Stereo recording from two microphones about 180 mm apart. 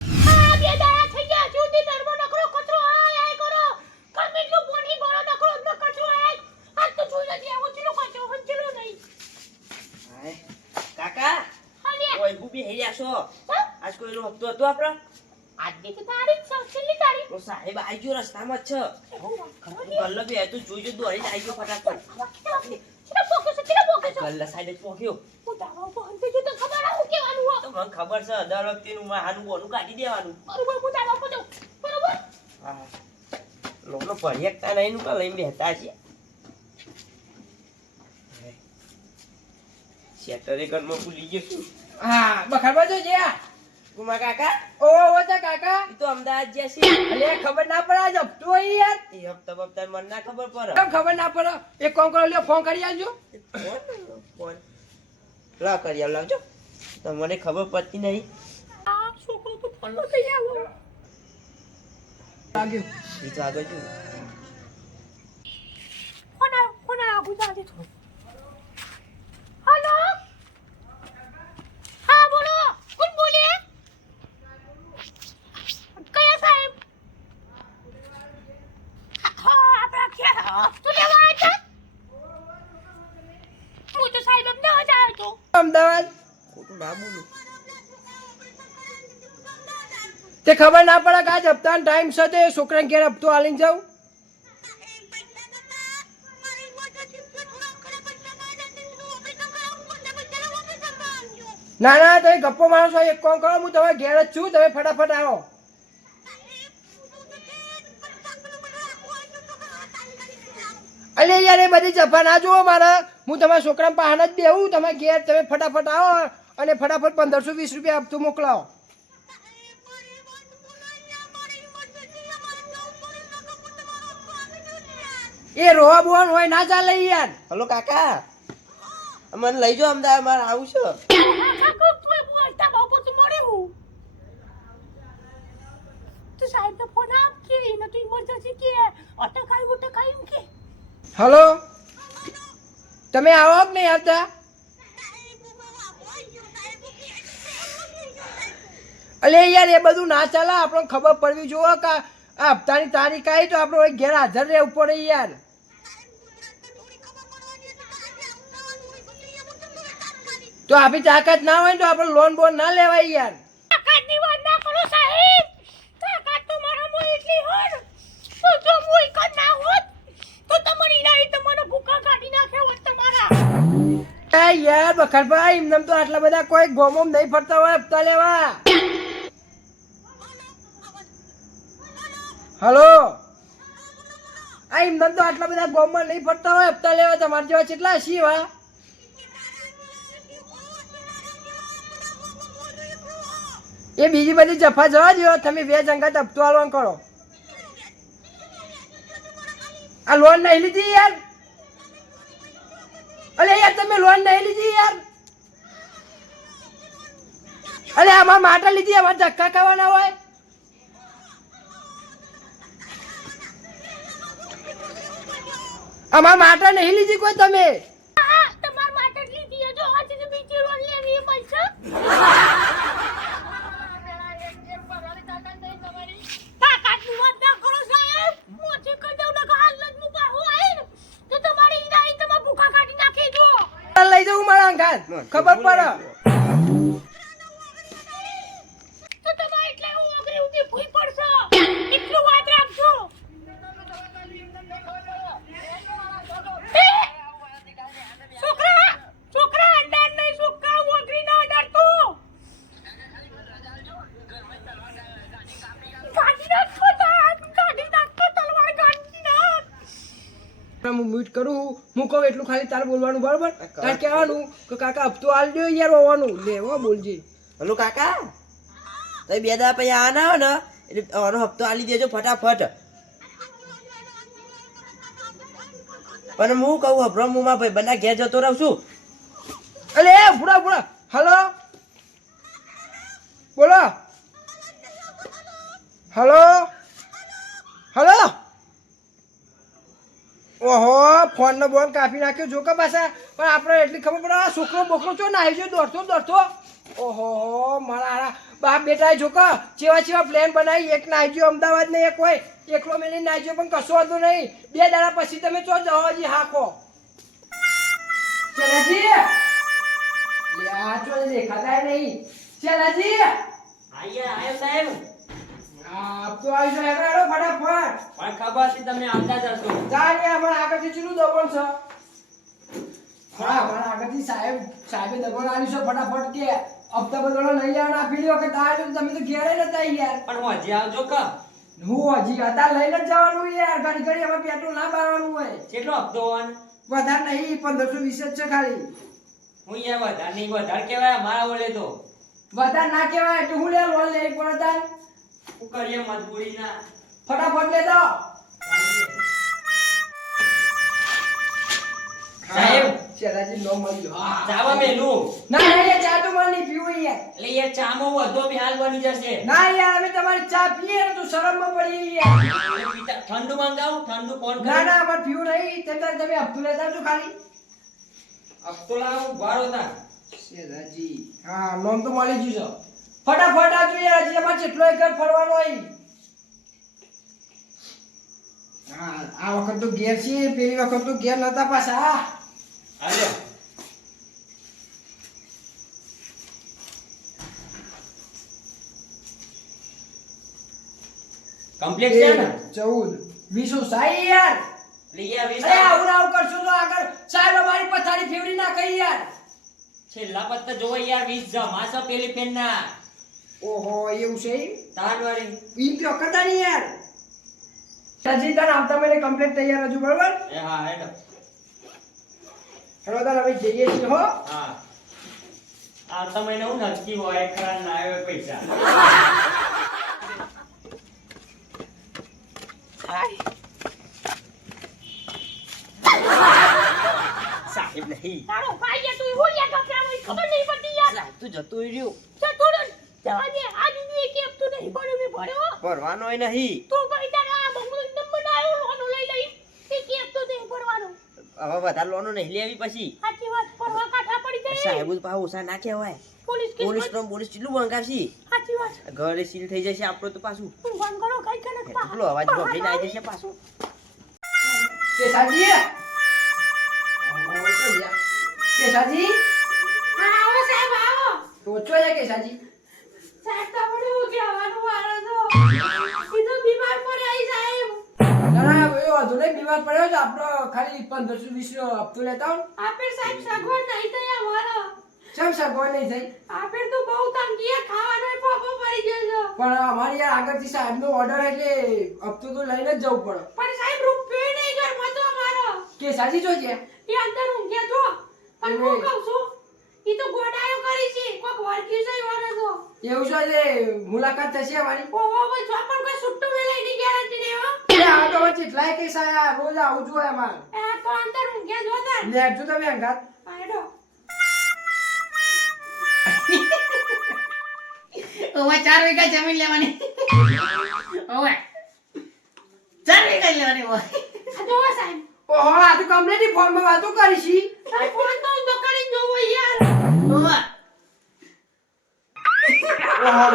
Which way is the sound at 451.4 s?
5° left (ahead or behind).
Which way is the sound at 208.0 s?
15° right (ahead or behind).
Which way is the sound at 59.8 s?
10° left (ahead or behind).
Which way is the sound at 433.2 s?
Centre (ahead or behind).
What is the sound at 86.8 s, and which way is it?
Children playing, 20° right (ahead or behind).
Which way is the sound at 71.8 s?
20° left (ahead or behind).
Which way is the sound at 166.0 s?
25° left (ahead or behind).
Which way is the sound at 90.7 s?
5° left (ahead or behind).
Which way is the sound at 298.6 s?
35° right (ahead or behind).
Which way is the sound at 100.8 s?
5° right (ahead or behind).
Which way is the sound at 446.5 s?
5° left (ahead or behind).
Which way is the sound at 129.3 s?
10° right (ahead or behind).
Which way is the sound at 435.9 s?
10° right (ahead or behind).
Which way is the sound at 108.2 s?
Centre (ahead or behind).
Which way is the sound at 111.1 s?
10° left (ahead or behind).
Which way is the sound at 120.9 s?
5° left (ahead or behind).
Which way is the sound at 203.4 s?
15° right (ahead or behind).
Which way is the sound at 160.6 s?
5° right (ahead or behind).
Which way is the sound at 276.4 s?
15° right (ahead or behind).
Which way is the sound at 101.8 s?
10° left (ahead or behind).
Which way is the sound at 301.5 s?
15° right (ahead or behind).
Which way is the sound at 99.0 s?
Centre (ahead or behind).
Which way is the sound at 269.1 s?
10° right (ahead or behind).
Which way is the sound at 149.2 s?
Centre (ahead or behind).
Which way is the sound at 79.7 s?
15° left (ahead or behind).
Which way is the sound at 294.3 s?
20° right (ahead or behind).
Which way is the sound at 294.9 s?
Centre (ahead or behind).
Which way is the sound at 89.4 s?
10° left (ahead or behind).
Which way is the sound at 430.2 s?
Centre (ahead or behind).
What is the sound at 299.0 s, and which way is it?
Speech, 10° right (ahead or behind).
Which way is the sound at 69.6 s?
15° left (ahead or behind).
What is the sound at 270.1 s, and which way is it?
A man's voice, 15° right (ahead or behind).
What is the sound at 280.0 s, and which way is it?
A man's voice, 5° right (ahead or behind).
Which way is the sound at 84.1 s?
15° left (ahead or behind).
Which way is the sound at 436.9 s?
Centre (ahead or behind).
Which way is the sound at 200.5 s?
15° right (ahead or behind).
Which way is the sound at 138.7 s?
55° left (ahead or behind).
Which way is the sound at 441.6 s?
10° right (ahead or behind).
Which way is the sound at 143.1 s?
5° right (ahead or behind).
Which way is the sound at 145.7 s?
35° right (ahead or behind).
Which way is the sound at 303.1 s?
5° right (ahead or behind).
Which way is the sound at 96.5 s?
35° right (ahead or behind).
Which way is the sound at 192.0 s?
15° right (ahead or behind).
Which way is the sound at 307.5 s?
Centre (ahead or behind).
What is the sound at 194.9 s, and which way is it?
Speech, centre (ahead or behind).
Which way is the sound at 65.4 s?
15° left (ahead or behind).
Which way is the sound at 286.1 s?
Centre (ahead or behind).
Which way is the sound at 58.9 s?
20° left (ahead or behind).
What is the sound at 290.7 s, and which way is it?
A man's voice, 10° right (ahead or behind).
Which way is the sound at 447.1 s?
15° right (ahead or behind).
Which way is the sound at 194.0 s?
25° right (ahead or behind).